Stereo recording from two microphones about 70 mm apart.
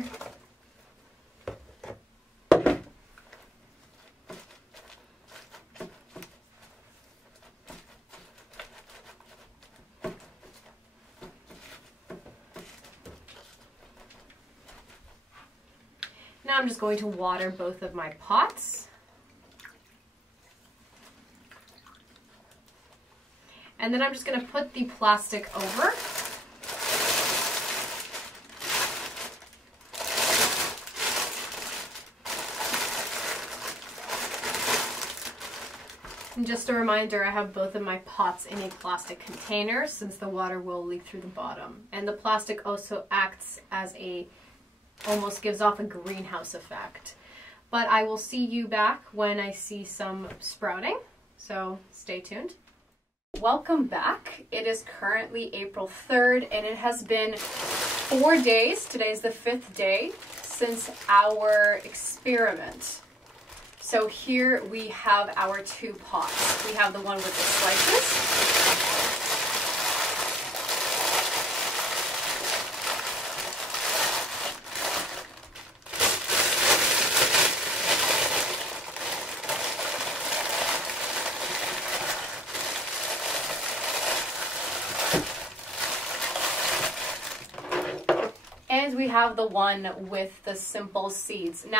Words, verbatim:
Now I'm just going to water both of my pots. And then I'm just going to put the plastic over. And just a reminder, I have both of my pots in a plastic container since the water will leak through the bottom. And the plastic also acts as a, almost gives off a greenhouse effect. But I will see you back when I see some sprouting, so stay tuned. Welcome back. It is currently April third and it has been four days, today's the fifth day, since our experiment. So here we have our two pots. We have the one with the slices. And we have the one with the simple seeds. Now,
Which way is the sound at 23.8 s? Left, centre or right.
Right.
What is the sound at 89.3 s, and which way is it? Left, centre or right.
Speech, right.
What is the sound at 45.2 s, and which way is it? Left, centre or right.
A woman's voice, right.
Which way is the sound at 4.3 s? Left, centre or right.
Centre.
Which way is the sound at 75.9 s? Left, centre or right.
Centre.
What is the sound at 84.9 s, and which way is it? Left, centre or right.
Breaking, centre.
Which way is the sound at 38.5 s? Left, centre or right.
Centre.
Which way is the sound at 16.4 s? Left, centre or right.
Centre.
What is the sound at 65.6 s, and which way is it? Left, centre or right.
A woman's voice, right.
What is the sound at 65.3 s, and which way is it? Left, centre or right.
Speech, centre.